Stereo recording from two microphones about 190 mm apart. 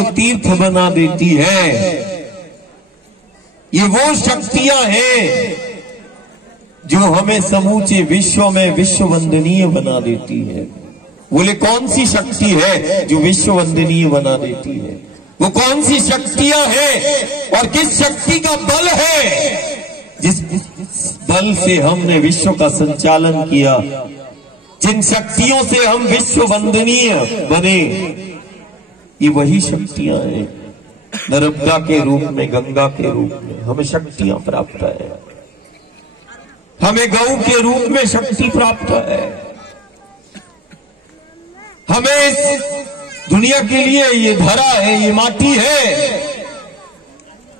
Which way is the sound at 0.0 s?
60° right (ahead or behind).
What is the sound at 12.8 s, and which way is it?
A man's voice, 20° left (ahead or behind).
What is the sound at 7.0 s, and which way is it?
A man's voice, 35° left (ahead or behind).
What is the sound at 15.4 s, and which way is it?
A man's voice, 40° left (ahead or behind).